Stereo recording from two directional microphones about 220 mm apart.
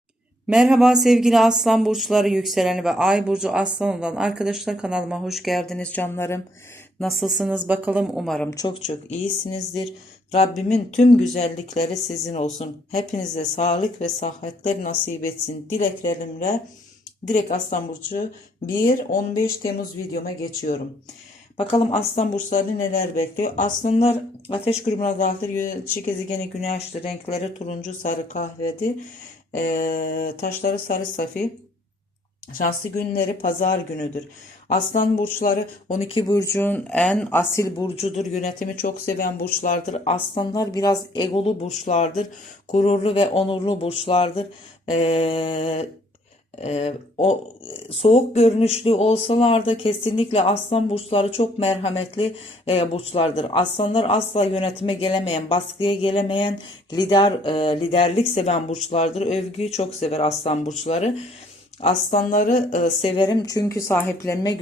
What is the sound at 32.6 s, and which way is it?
Speech, 40° left (ahead or behind).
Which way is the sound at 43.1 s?
25° left (ahead or behind).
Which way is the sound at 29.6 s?
35° left (ahead or behind).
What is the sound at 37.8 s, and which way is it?
Speech, 30° left (ahead or behind).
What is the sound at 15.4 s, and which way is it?
Speech, 35° left (ahead or behind).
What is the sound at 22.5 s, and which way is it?
Speech, 40° left (ahead or behind).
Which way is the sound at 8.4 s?
20° left (ahead or behind).